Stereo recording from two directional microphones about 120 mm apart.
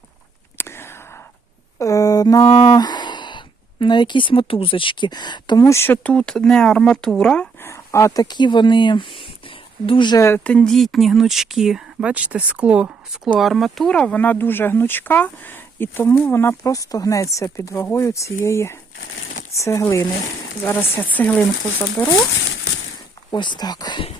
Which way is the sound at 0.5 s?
20° left (ahead or behind).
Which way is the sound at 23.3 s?
35° left (ahead or behind).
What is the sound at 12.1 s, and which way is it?
Speech, 10° right (ahead or behind).